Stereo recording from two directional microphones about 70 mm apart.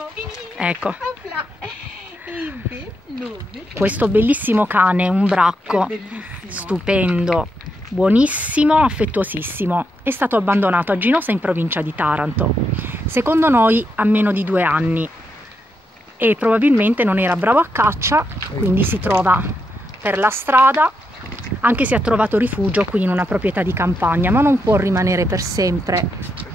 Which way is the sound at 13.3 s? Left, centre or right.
Right.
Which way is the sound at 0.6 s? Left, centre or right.
Centre.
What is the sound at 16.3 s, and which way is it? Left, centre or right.
Speech, right.